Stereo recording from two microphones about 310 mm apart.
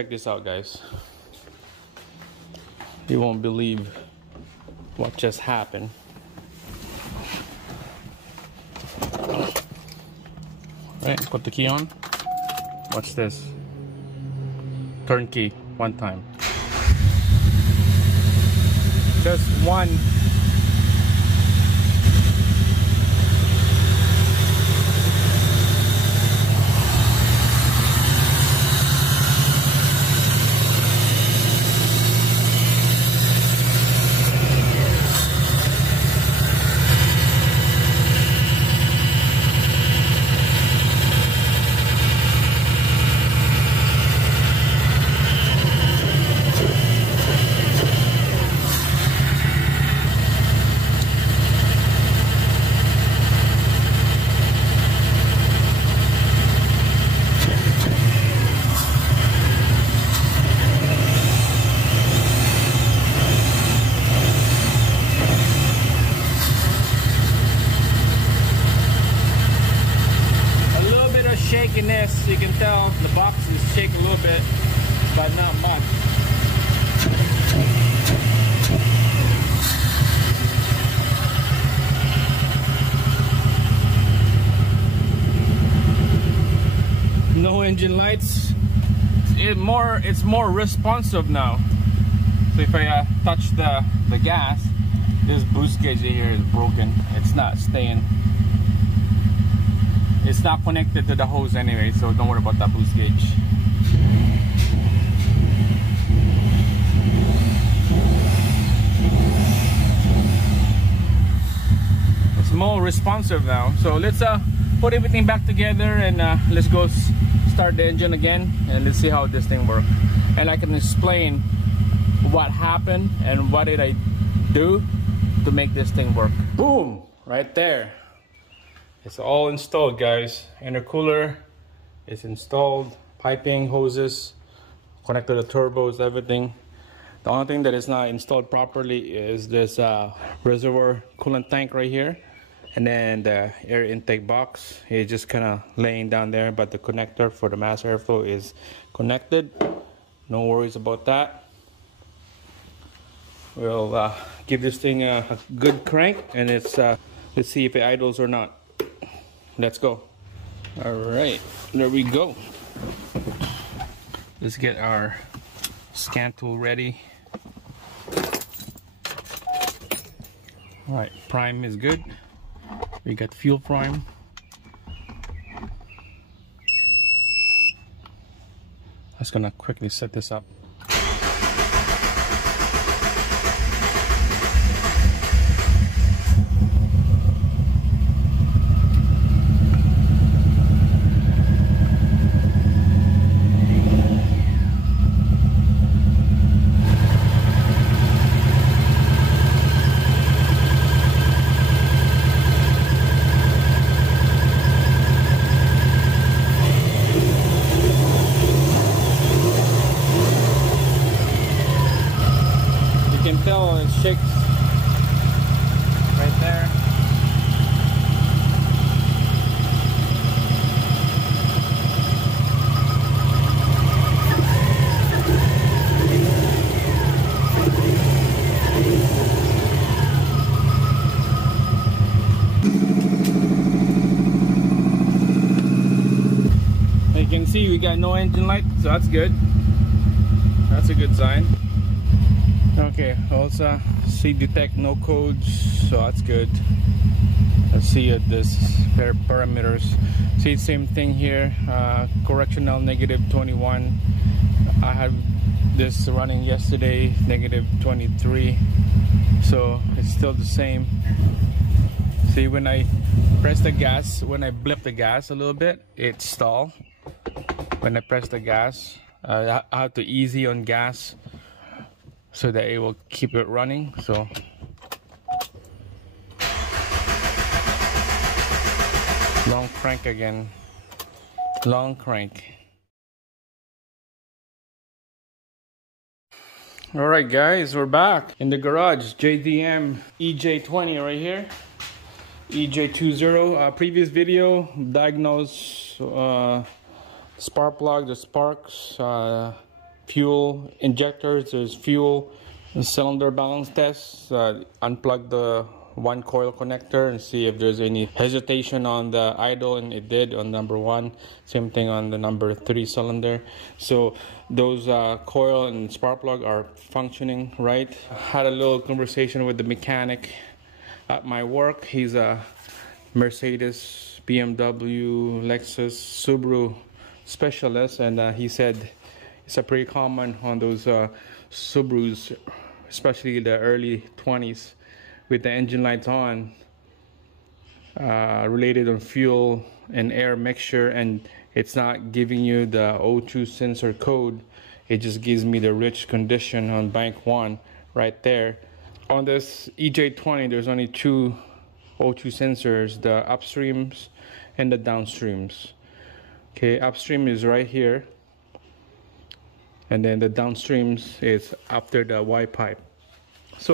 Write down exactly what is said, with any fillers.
Check this out, guys. You won't believe what just happened. Right, put the key on. Watch this. Turn key one time. Just one. Shakiness, you can tell the box is shaking a little bit, but not much. No engine lights. It more, it's more responsive now. So if I uh, touch the the gas, this boost gauge in here is broken. It's not staying. It's not connected to the hose anyway, so don't worry about that boost gauge. It's more responsive now. So let's uh, put everything back together and uh, let's go start the engine again and let's see how this thing works. And I can explain what happened and what did I do to make this thing work. Boom! Right there. It's all installed, guys. Intercooler is installed, piping, hoses, connected to turbos, everything. The only thing that is not installed properly is this uh, reservoir coolant tank right here, and then the air intake box is just kind of laying down there, but the connector for the mass airflow is connected. No worries about that. We'll uh, give this thing a, a good crank, and it's uh, let's see if it idles or not. Let's go. All right, there we go. Let's get our scan tool ready. All right, prime is good. We got fuel prime. I'm just gonna quickly set this up. Tell it shakes right there. You can see we got no engine light, so that's good. That's a good sign. Okay, also see detect no codes, so that's good. Let's see at this pair parameters. See same thing here, uh, correctional negative twenty-one. I had this running yesterday, negative twenty-three, so it's still the same. See, when I press the gas, when I blip the gas a little bit, it stalls. When I press the gas, uh, I have to easy on gas so that it will keep it running. So long crank again, long crank. All right guys, we're back in the garage. J D M E J twenty right here, E J twenty. Uh, previous video diagnosed uh, spark plug, the sparks, uh, fuel injectors, there's fuel, the cylinder balance test, uh, unplug the one coil connector and see if there's any hesitation on the idle, and it did on number one. Same thing on the number three cylinder. So those uh, coil and spark plug are functioning right. I had a little conversation with the mechanic at my work. He's a Mercedes, B M W, Lexus, Subaru specialist, and uh, he said it's a pretty common on those uh, Subarus, especially the early twenties, with the engine lights on, uh, related on fuel and air mixture, and it's not giving you the O two sensor code. It just gives me the rich condition on bank one right there. On this E J twenty, there's only two O two sensors, the upstreams and the downstreams. Okay, upstream is right here, and then the downstreams is after the Y pipe.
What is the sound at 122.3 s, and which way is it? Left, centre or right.
Speech, centre.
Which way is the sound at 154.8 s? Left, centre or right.
Right.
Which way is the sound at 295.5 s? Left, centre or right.
Right.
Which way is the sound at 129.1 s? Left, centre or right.
Centre.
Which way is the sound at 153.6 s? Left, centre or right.
Centre.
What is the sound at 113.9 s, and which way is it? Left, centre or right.
Speech, centre.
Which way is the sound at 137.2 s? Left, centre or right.
Centre.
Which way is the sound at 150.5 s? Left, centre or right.
Right.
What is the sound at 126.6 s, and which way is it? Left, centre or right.
Speech, centre.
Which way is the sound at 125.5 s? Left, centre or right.
Centre.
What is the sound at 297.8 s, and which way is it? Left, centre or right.
Speech, centre.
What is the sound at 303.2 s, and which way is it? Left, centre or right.
Speech, right.